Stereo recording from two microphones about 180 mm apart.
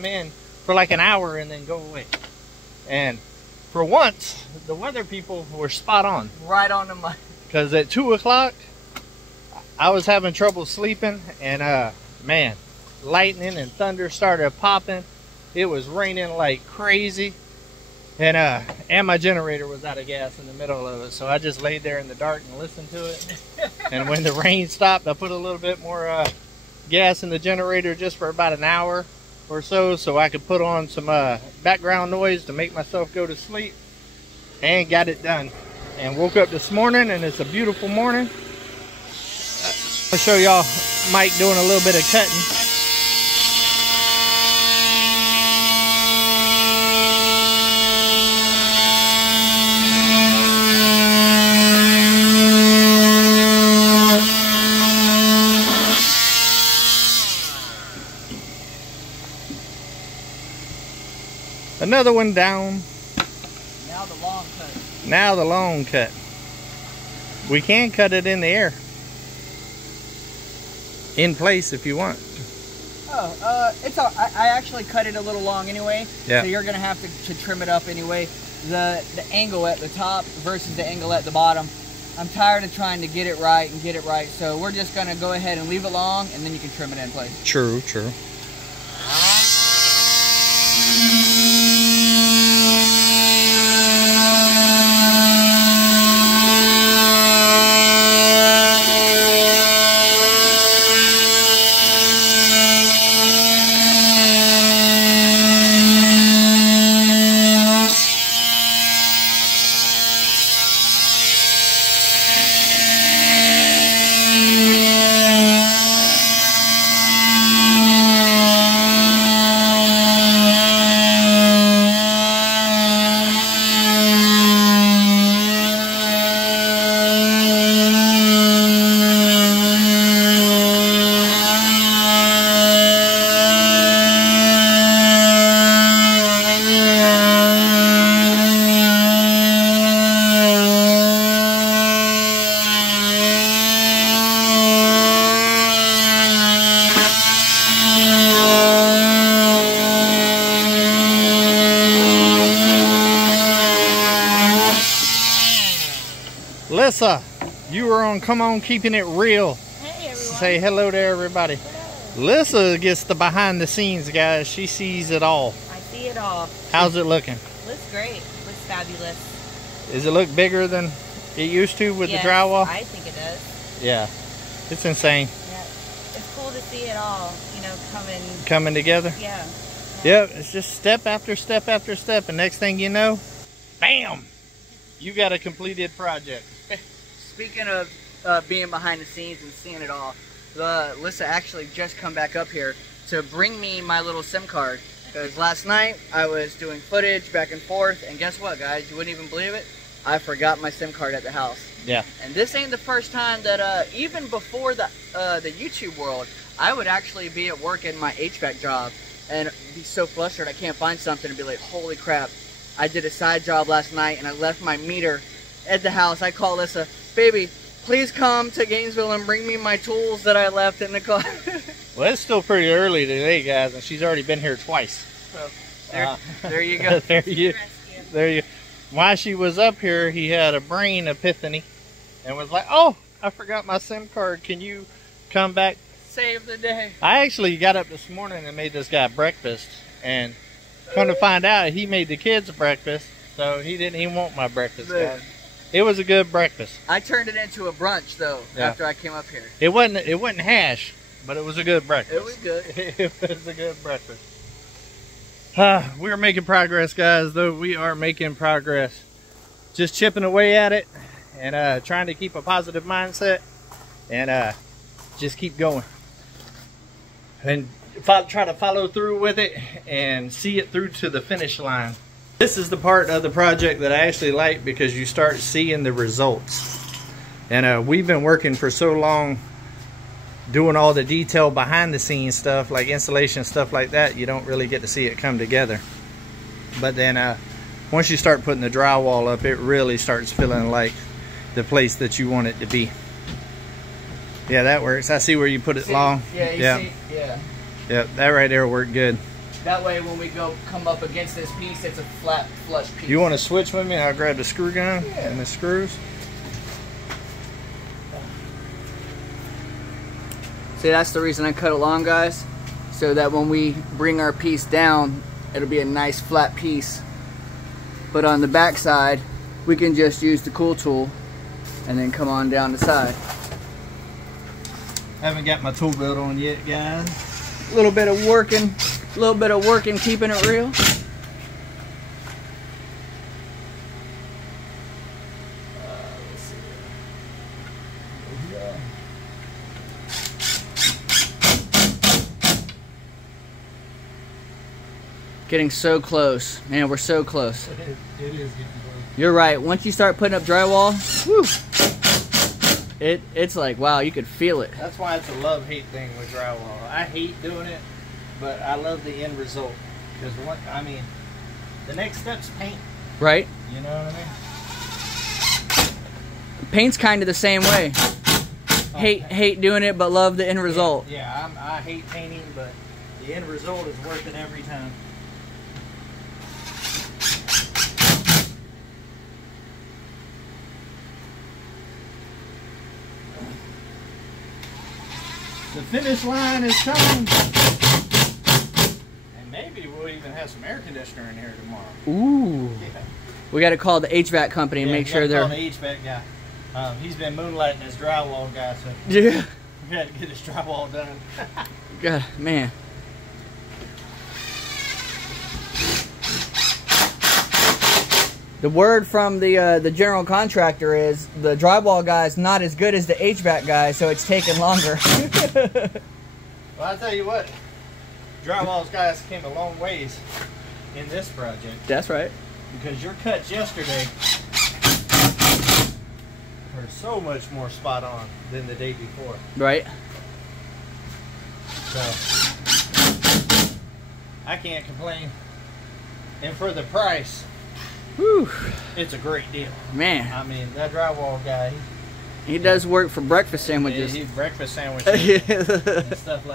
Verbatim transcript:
in for like an hour and then go away. And for once, the weather people were spot on. Right on the money. Because at two o'clock, I was having trouble sleeping, and uh, man, lightning and thunder started popping. It was raining like crazy, and uh, and my generator was out of gas in the middle of it. So I just laid there in the dark and listened to it. And when the rain stopped, I put a little bit more uh, gas in the generator just for about an hour or so, so I could put on some uh, background noise to make myself go to sleep, and got it done. And woke up this morning, and it's a beautiful morning. I'll show y'all Mike doing a little bit of cutting. Another one down. Now the long cut. Now the long cut. We can cut it in the air. In place if you want. Oh, uh, it's all, I, I actually cut it a little long anyway. Yeah. So you're gonna have to, to trim it up anyway. The the angle at the top versus the angle at the bottom. I'm tired of trying to get it right and get it right. So we're just gonna go ahead and leave it long, and then you can trim it in place. True, true. Lissa, you were on Come On Keeping It Real. Hey everyone. Say hello to everybody. Hello. Lissa gets the behind the scenes, guys. She sees it all. I see it all. How's it looking? Looks great. Looks fabulous. Does it look bigger than it used to with yes, the drywall? I think it does. Yeah. It's insane. Yeah. It's cool to see it all, you know, coming coming together. Yeah. Yeah, yep, it's just step after step after step, and next thing you know, bam! You got a completed project. Speaking of uh, being behind the scenes and seeing it all, uh, Lissa actually just come back up here to bring me my little SIM card. Because last night I was doing footage back and forth, and guess what, guys? You wouldn't even believe it. I forgot my SIM card at the house. Yeah. And this ain't the first time that, uh, even before the uh, the YouTube world, I would actually be at work in my H V A C job and be so flustered I can't find something and be like, holy crap. I did a side job last night and I left my meter at the house. I call Lissa, baby, please come to Gainesville and bring me my tools that I left in the car. Well, it's still pretty early today, guys, and she's already been here twice. So, there, uh, there you go. there you, there you. While she was up here, he had a brain epiphany. and was like, oh, I forgot my SIM card. Can you come back? Save the day. I actually got up this morning and made this guy breakfast, and come to find out, he made the kids breakfast, so he didn't even want my breakfast. Guy. It was a good breakfast. I turned it into a brunch though yeah. after I came up here. It wasn't. It wasn't hash, but it was a good breakfast. It was good. It was a good breakfast. Uh, we're making progress, guys. Though we are making progress, just chipping away at it, and uh, trying to keep a positive mindset, and uh, just keep going, and try to follow through with it and see it through to the finish line. This is the part of the project that I actually like, because you start seeing the results. And uh, we've been working for so long doing all the detail behind the scenes stuff, like installation stuff like that. You don't really get to see it come together. But then uh, once you start putting the drywall up, it really starts feeling like the place that you want it to be. Yeah, that works. I see where you put it see, long. Yeah, you yeah. see, yeah. Yeah, that right there worked good. That way when we go come up against this piece, it's a flat, flush piece. You want to switch with me? I'll grab the screw gun yeah. and the screws. See, that's the reason I cut it long, guys. So that when we bring our piece down, it'll be a nice flat piece. But on the back side, we can just use the cool tool and then come on down the side. I haven't got my tool belt on yet, guys. A little bit of working. A little bit of work and keeping it real. Uh, let's see. Yeah. Getting so close, man. We're so close. It is, it is getting close. You're right. Once you start putting up drywall, whew, it it's like, wow, you could feel it. That's why it's a love-hate thing with drywall. I hate doing it, but I love the end result, because what I mean, the next step's paint. Right. You know what I mean? Paint's kind of the same way. Oh, hate okay. hate doing it, but love the end result. Yeah, yeah I'm, I hate painting, but the end result is worth it every time. The finish line is coming. Maybe we'll even have some air conditioner in here tomorrow. Ooh. Yeah. We got to call the H V A C company and yeah, make sure they're... call the H V A C guy. Um, he's been moonlighting as drywall guy, so... Yeah. We had to get his drywall done. God, man. The word from the uh, the general contractor is the drywall guy is not as good as the H V A C guy, so it's taking longer. Well, I'll tell you what. Drywall's guys came a long ways in this project. That's right. Because your cuts yesterday are so much more spot on than the day before. Right. So I can't complain. And for the price, whew, it's a great deal. Man. I mean, that drywall guy, he, he does work for breakfast sandwiches. Yeah, he breakfast sandwiches and stuff like that.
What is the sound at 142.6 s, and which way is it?
Ratchet, centre (ahead or behind).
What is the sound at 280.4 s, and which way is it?
A man's voice, 10° left (ahead or behind).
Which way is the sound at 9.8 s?
5° right (ahead or behind).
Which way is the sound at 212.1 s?
10° left (ahead or behind).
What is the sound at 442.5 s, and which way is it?
Speech, 10° left (ahead or behind).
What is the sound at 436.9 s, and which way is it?
Speech, 5° left (ahead or behind).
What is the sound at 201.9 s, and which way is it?
Speech, 5° right (ahead or behind).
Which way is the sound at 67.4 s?
10° left (ahead or behind).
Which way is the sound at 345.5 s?
5° left (ahead or behind).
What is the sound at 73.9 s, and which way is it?
Speech, 5° left (ahead or behind).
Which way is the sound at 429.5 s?
5° left (ahead or behind).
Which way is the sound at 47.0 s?
5° left (ahead or behind).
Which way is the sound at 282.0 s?
15° left (ahead or behind).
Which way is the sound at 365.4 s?
Centre (ahead or behind).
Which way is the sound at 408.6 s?
10° left (ahead or behind).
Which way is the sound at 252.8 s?
10° left (ahead or behind).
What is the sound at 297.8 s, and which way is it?
Speech, 10° left (ahead or behind).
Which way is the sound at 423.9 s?
Centre (ahead or behind).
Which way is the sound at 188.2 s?
15° left (ahead or behind).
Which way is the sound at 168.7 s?
Centre (ahead or behind).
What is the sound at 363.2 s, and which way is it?
Speech, centre (ahead or behind).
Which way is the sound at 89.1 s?
15° left (ahead or behind).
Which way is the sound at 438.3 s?
5° left (ahead or behind).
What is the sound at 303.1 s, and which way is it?
Speech, 25° left (ahead or behind).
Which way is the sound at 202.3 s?
15° left (ahead or behind).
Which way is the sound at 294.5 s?
15° left (ahead or behind).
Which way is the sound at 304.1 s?
10° left (ahead or behind).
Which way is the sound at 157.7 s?
Centre (ahead or behind).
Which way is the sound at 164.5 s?
5° left (ahead or behind).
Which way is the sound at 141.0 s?
30° left (ahead or behind).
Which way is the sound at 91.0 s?
15° left (ahead or behind).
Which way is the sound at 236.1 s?
30° left (ahead or behind).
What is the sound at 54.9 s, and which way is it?
Tools, 30° left (ahead or behind).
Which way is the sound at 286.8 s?
20° left (ahead or behind).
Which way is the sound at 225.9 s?
5° right (ahead or behind).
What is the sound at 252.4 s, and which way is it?
Speech, 25° left (ahead or behind).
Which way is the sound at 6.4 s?
15° left (ahead or behind).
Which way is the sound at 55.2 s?
5° left (ahead or behind).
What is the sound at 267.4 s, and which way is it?
A man's voice, 5° left (ahead or behind).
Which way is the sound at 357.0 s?
10° left (ahead or behind).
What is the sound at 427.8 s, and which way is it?
Speech, 5° left (ahead or behind).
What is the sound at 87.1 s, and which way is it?
Speech, centre (ahead or behind).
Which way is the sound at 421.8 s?
10° left (ahead or behind).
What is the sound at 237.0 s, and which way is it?
Speech, 5° right (ahead or behind).